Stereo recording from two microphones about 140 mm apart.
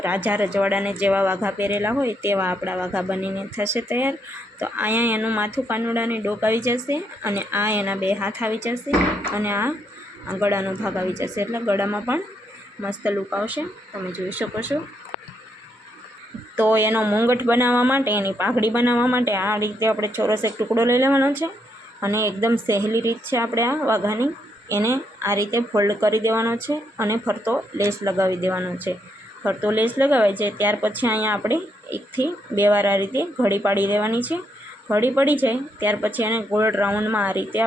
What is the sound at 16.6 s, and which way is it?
Speech, 10° right (ahead or behind).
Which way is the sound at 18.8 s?
15° right (ahead or behind).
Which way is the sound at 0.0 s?
10° right (ahead or behind).